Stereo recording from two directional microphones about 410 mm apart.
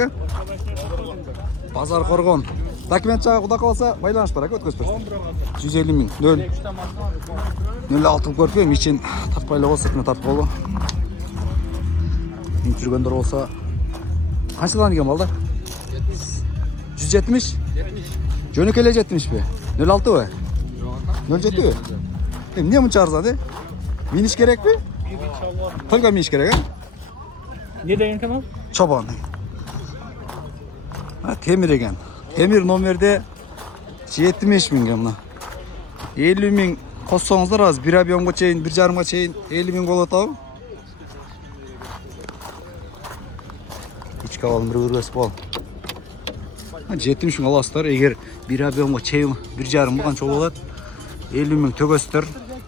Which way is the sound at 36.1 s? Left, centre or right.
Centre.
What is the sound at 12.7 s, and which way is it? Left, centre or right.
Speech, centre.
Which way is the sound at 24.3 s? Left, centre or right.
Left.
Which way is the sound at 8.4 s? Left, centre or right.
Left.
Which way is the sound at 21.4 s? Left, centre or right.
Centre.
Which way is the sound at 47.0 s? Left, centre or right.
Centre.